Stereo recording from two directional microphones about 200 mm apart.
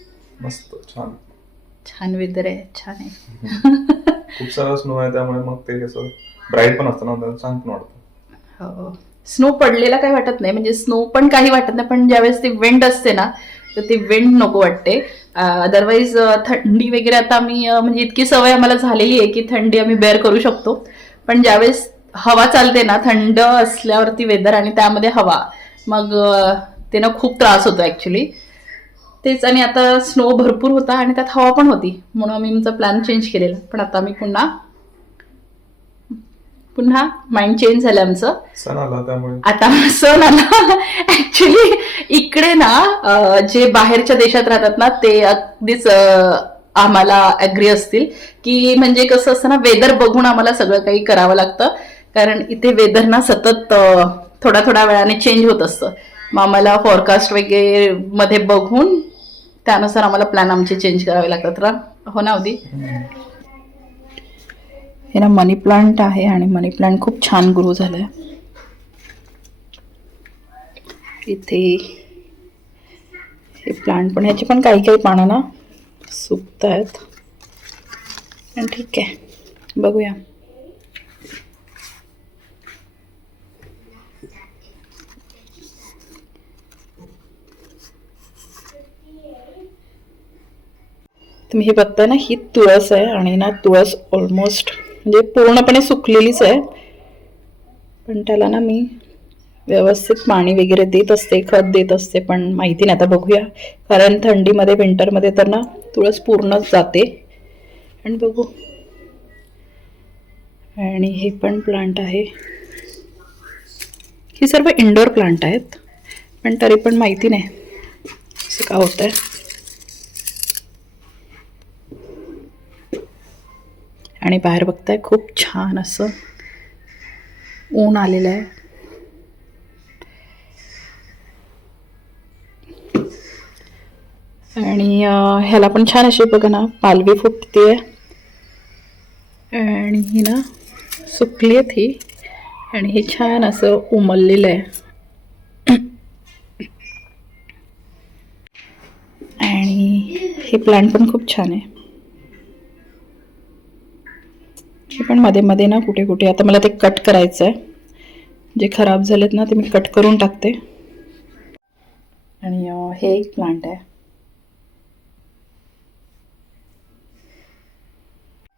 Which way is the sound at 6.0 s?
15° right (ahead or behind).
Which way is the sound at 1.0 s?
15° right (ahead or behind).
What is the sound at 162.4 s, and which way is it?
Speech, 10° left (ahead or behind).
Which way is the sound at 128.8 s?
10° right (ahead or behind).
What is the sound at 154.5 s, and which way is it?
Speech, centre (ahead or behind).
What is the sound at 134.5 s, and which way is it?
Speech, 5° right (ahead or behind).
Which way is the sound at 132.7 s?
5° right (ahead or behind).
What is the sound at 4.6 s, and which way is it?
Speech, 20° right (ahead or behind).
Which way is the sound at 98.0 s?
5° left (ahead or behind).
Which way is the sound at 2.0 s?
Centre (ahead or behind).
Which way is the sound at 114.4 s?
Centre (ahead or behind).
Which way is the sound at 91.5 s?
Centre (ahead or behind).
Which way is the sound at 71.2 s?
Centre (ahead or behind).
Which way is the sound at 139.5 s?
5° left (ahead or behind).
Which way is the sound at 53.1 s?
10° left (ahead or behind).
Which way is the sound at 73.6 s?
5° right (ahead or behind).